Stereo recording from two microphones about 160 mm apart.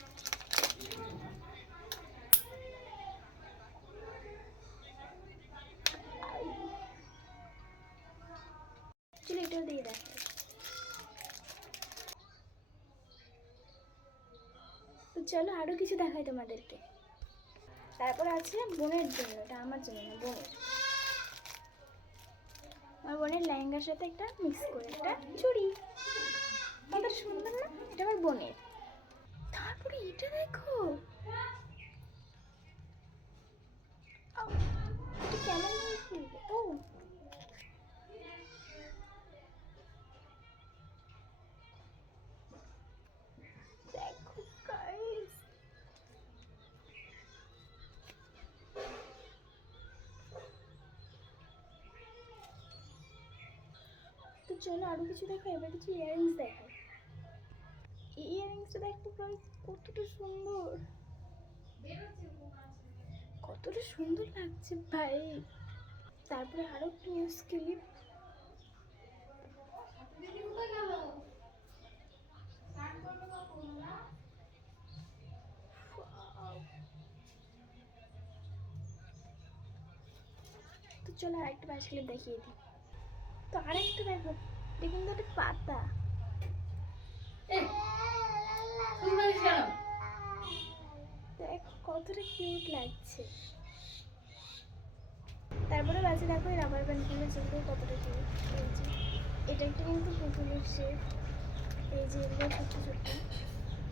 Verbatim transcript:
এটা দিয়ে দেখ তো চলো আরো কিছু দেখাই তোমাদেরকে। তারপর আছে বোনের জন্য, এটা আমার জন্য না, বোনের। আমার বোনের লেহেঙ্গার সাথে একটা মিক্স করে একটা চুড়ি, কত সুন্দর না, এটা আমার বোনের। তারপরে এটা দেখো, কেমন ও চলো আরো কিছু দেখো। এবার কিছু ইয়াররিংস দেখো। এই ইয়াররিংসটা দেখো গাইস, কতটা সুন্দর, কতটা সুন্দর লাগছে ভাই। তারপরে আরো একটা নিউজ ক্লিপ, তো চলো আরেকটা বাস ক্লিপ দেখিয়ে দিই। তো আরেকটা দেখো, এটা কিন্তু একটা পাতা, দেখো কতটা কিউট লাগছে। তারপরে বাজে দেখো এই রাবার ব্যান্ডগুলো, যেগুলো কতটা কিউট। এই যে এটা একটা কিন্তু পুতুলের শেপ, এই যে এগুলো ছোট্ট ছোট্ট,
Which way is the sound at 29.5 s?
15° left (ahead or behind).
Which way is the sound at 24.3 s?
5° left (ahead or behind).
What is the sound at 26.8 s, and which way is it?
Speech, 10° left (ahead or behind).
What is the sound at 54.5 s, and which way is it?
A woman's voice, 10° left (ahead or behind).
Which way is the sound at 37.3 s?
10° right (ahead or behind).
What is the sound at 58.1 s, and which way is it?
Child singing, 15° left (ahead or behind).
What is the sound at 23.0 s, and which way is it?
Speech, 20° left (ahead or behind).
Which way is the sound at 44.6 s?
10° left (ahead or behind).